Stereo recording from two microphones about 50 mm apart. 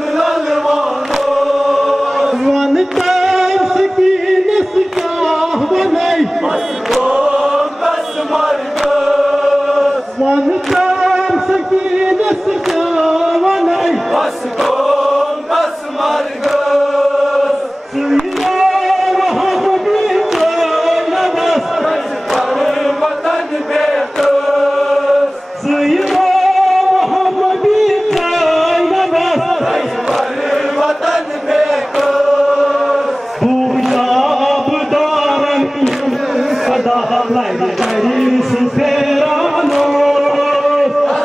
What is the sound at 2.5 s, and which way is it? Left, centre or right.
Music, centre.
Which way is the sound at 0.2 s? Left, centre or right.
Centre.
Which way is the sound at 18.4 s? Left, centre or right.
Centre.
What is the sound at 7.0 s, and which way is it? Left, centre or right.
Chant, centre.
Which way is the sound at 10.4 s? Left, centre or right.
Centre.